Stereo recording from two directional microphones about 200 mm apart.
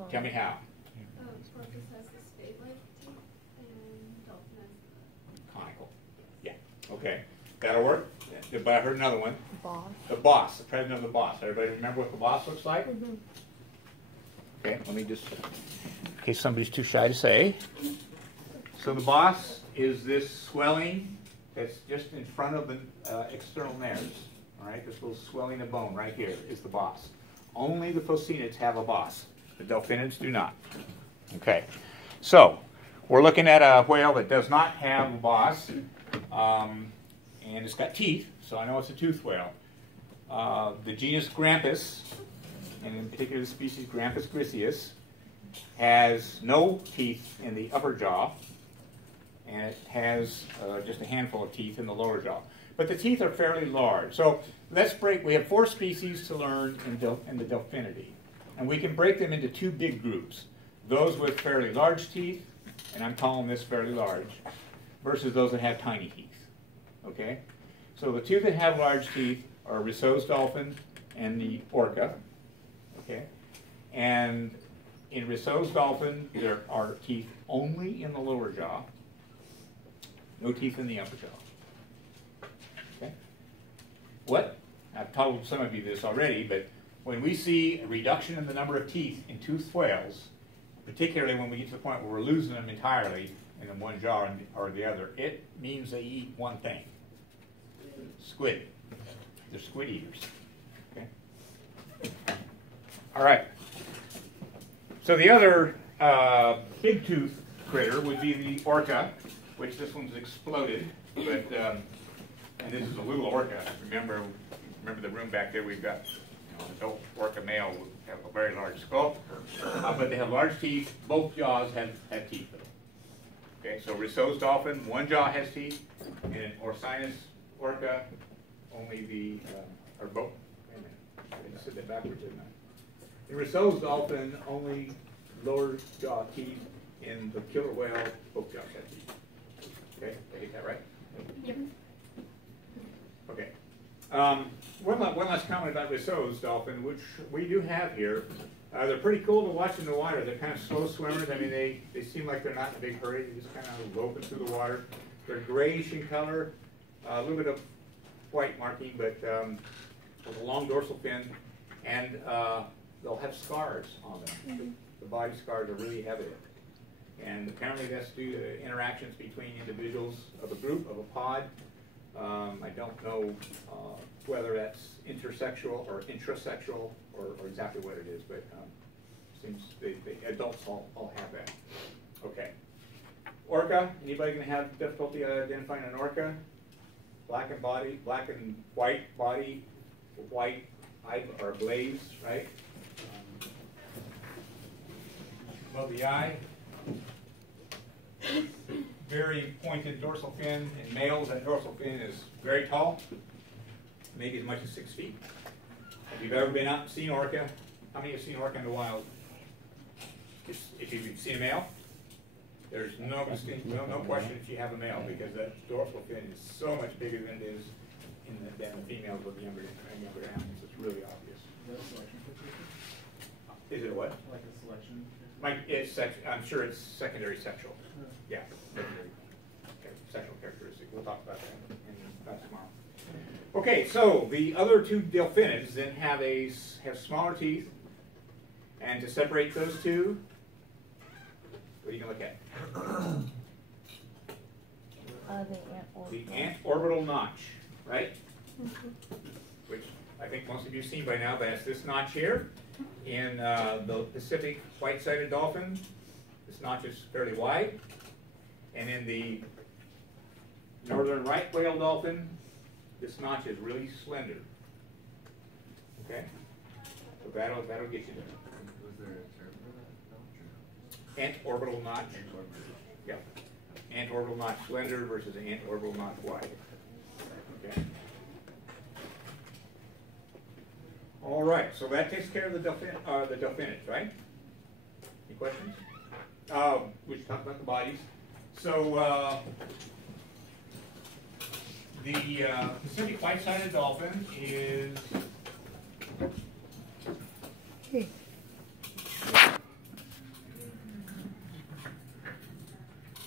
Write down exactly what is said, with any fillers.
Tell me how. Uh, Porpoise has the spade-like teeth and dolphin has the conical. Yeah. Okay. That'll work. Yeah. But I heard another one. Boss. The boss. The president of the boss. Everybody remember what the boss looks like? Mm-hmm. Okay. Let me just, in case somebody's too shy to say. So the boss is this swelling that's just in front of the uh, external nares. All right. This little swelling of bone right here is the boss. Only the phocinids have a boss. The delphinids do not. Okay, so we're looking at a whale that does not have a boss, um, and it's got teeth, so I know it's a toothed whale. Uh, the genus Grampus, and in particular the species Grampus griseus, has no teeth in the upper jaw, and it has uh, just a handful of teeth in the lower jaw. But the teeth are fairly large. So let's break, we have four species to learn in, del in the Delphinidae. And we can break them into two big groups. Those with fairly large teeth, and I'm calling this fairly large, versus those that have tiny teeth. Okay? So the two that have large teeth are Rousseau's dolphin and the orca. Okay? And in Rousseau's dolphin, there are teeth only in the lower jaw, no teeth in the upper jaw. Okay? What? I've told some of you this already, but when we see a reduction in the number of teeth in toothed whales, particularly when we get to the point where we're losing them entirely in one jaw or the other, it means they eat one thing. Squid. They're squid eaters. Okay? All right. So the other uh, big tooth critter would be the orca, which this one's exploded, but um, and this is a little orca. Remember, remember the room back there? We've got adult orca male have a very large skull, uh, but they have large teeth. Both jaws have, have teeth, though. Okay, so Rousseau's dolphin, one jaw has teeth, and Orcinus orca, only the, uh, or both. Wait a minute, I said that backwards, didn't I? In Rousseau's dolphin, only lower jaw teeth. In the killer whale, both jaws have teeth. Okay, did I get that right? Yep. Okay. Um, one, one last comment about Rousseau's dolphin, which we do have here. Uh, they're pretty cool to watch in the water. They're kind of slow swimmers. I mean, they, they seem like they're not in a big hurry. They just kind of loping through the water. They're grayish in color, uh, a little bit of white marking, but um, with a long dorsal fin, and uh, they'll have scars on them. Mm-hmm. the, the body scars are really evident. And apparently that's due to interactions between individuals of a group, of a pod. Um, I don't know uh, whether that's intersexual or intrasexual or, or exactly what it is, but um, seems the adults all, all have that. Okay. Orca, anybody going to have difficulty identifying an orca? Black and body, black and white body, white eye or blades, right? Um, above the eye. Very pointed dorsal fin. In males, that dorsal fin is very tall, maybe as much as six feet. If you've ever been out and seen orca, how many have seen orca in the wild? If, if you've seen a male, there's no, no, no question if you have a male, because that dorsal fin is so much bigger than it is in the, than the females of the younger, younger animals. It's really obvious. Is that a selection picture? Is it what? Like a selection? Like it's sex, I'm sure it's secondary sexual. Yeah, secondary okay, sexual characteristic. We'll talk about that in class tomorrow. Okay, so the other two delphinids then have a have smaller teeth, and to separate those two, what are you going to look at? Uh, the, ant the antorbital notch, right? Mm-hmm. Which I think most of you have seen by now, but it's this notch here. In uh, the Pacific white-sided dolphin, this notch is fairly wide. And in the northern right whale dolphin, this notch is really slender. Okay? So that'll, that'll get you there. Was there a term for that? Antorbital notch. Yeah. Antorbital notch slender versus antorbital notch wide. Okay. All right, so that takes care of the delphin, uh, the delphinids, right? Any questions? Uh, we should talk about the bodies. So uh, the uh, Pacific white-sided dolphin is okay.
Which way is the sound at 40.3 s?
25° left (ahead or behind).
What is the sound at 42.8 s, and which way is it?
Speech, 15° left (ahead or behind).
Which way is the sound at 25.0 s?
10° left (ahead or behind).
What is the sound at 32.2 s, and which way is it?
Speech, centre (ahead or behind).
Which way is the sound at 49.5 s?
25° left (ahead or behind).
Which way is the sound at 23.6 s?
15° left (ahead or behind).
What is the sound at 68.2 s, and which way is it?
Speech, 25° left (ahead or behind).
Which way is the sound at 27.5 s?
20° left (ahead or behind).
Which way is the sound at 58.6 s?
25° left (ahead or behind).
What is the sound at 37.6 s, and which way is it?
Speech, 25° left (ahead or behind).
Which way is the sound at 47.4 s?
15° left (ahead or behind).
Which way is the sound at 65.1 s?
25° left (ahead or behind).